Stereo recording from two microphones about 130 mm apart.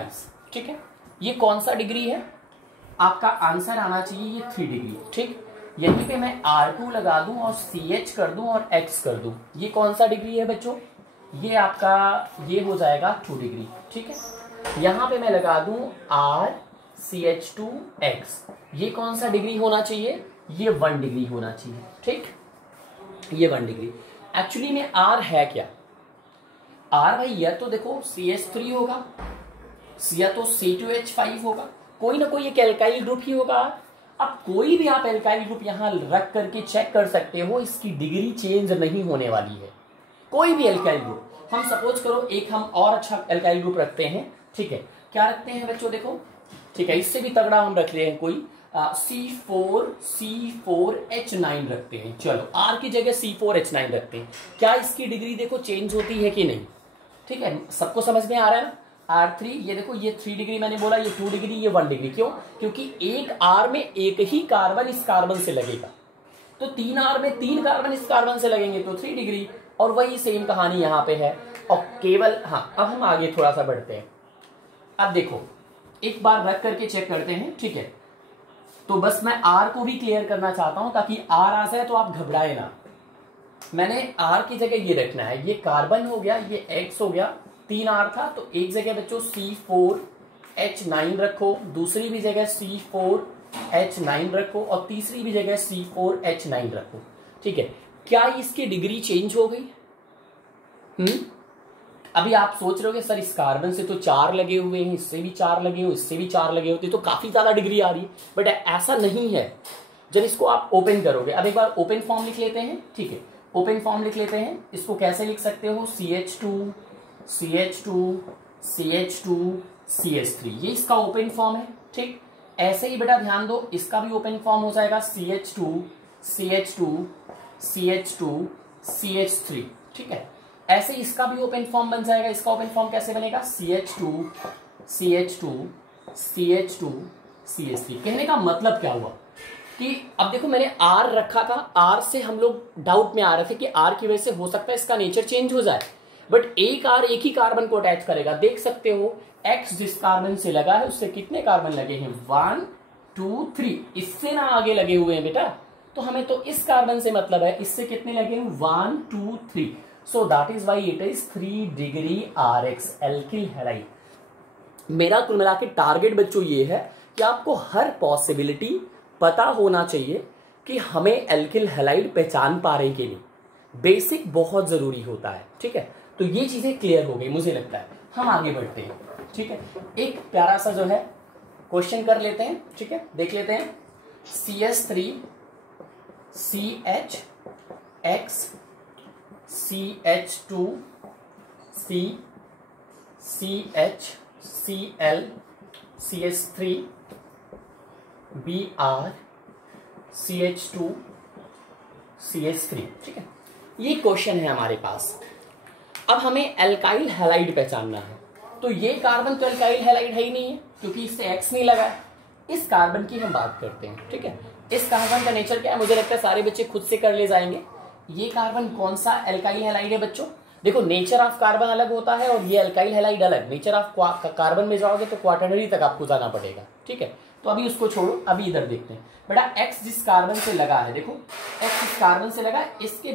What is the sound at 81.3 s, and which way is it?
A woman's voice, 30° right (ahead or behind).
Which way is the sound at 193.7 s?
20° right (ahead or behind).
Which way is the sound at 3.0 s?
25° right (ahead or behind).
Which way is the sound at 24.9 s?
45° right (ahead or behind).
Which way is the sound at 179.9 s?
30° right (ahead or behind).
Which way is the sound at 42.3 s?
45° right (ahead or behind).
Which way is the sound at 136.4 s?
25° right (ahead or behind).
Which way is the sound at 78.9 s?
30° right (ahead or behind).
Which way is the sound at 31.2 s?
40° right (ahead or behind).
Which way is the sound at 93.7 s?
25° right (ahead or behind).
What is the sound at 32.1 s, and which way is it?
Speech, 50° right (ahead or behind).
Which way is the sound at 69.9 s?
35° right (ahead or behind).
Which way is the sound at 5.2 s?
40° right (ahead or behind).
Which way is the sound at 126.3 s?
25° right (ahead or behind).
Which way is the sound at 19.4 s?
35° right (ahead or behind).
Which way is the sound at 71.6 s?
15° right (ahead or behind).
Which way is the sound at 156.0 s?
35° right (ahead or behind).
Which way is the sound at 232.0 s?
35° right (ahead or behind).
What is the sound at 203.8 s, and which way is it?
A woman's voice, 70° right (ahead or behind).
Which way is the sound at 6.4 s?
20° right (ahead or behind).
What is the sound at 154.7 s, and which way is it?
A woman's voice, 50° right (ahead or behind).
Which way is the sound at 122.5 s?
30° right (ahead or behind).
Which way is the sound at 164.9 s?
40° right (ahead or behind).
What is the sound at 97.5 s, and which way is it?
A woman's voice, 50° right (ahead or behind).